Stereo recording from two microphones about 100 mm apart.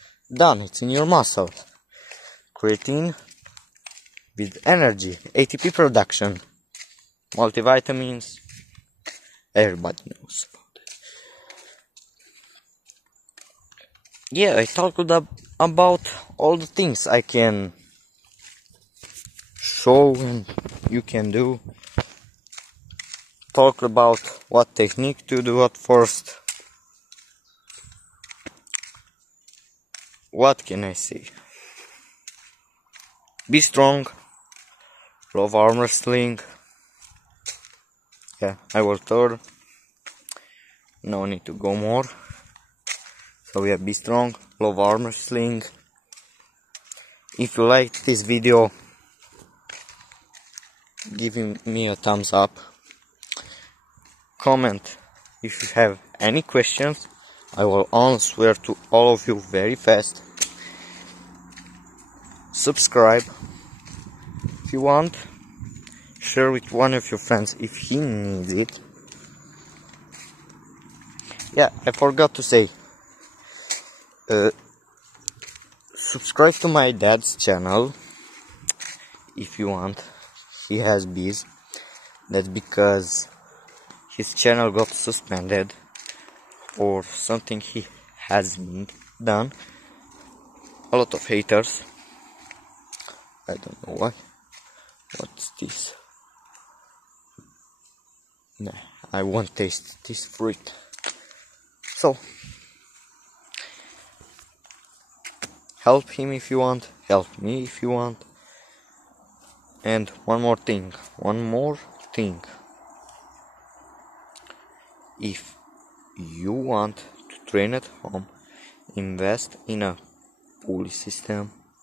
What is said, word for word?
Done, it's in your muscle. Creatine with energy, A T P production, multivitamins, everybody knows about it. Yeah, I talked about all the things I can show and you can do. Talk about what technique to do at first. What can I say? Be strong. Love arm wrestling. Yeah, I was third. No need to go more. So yeah, be strong. Love arm wrestling. If you liked this video, give me a thumbs up. Comment if you have any questions. I will answer to all of you very fast. Subscribe if you want. Share with one of your friends if he needs it. Yeah, I forgot to say. Uh, subscribe to my dad's channel if you want. He has bees. That's because his channel got suspended or something he hasn't done. A lot of haters. I don't know why. What's this? Nah, I won't taste this fruit. So, help him if you want. Help me if you want. And one more thing. One more thing. If you want to train at home, invest in a pulley system.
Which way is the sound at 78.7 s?
20° left (ahead or behind).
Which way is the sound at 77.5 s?
35° left (ahead or behind).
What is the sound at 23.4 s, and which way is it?
Speech, 25° left (ahead or behind).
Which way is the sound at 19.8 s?
25° left (ahead or behind).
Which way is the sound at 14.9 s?
20° left (ahead or behind).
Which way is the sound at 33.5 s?
10° left (ahead or behind).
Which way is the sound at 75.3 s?
75° right (ahead or behind).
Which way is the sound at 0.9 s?
60° left (ahead or behind).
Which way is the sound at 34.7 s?
30° left (ahead or behind).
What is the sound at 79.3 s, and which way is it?
Speech, 20° left (ahead or behind).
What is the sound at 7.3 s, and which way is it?
Speech, 20° left (ahead or behind).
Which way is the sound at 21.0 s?
65° left (ahead or behind).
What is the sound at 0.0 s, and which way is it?
Speech, 50° left (ahead or behind).